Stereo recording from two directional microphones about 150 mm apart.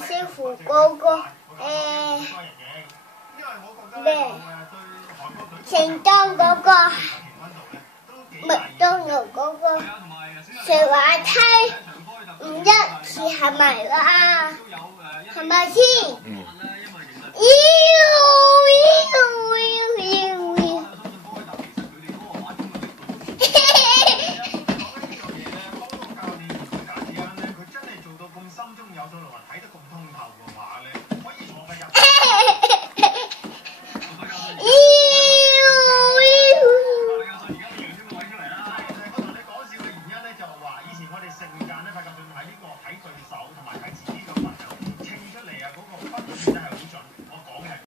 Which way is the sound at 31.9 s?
20° left (ahead or behind).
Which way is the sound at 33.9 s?
10° left (ahead or behind).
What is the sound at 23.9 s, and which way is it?
Baby laughter, 25° left (ahead or behind).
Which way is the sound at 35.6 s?
10° left (ahead or behind).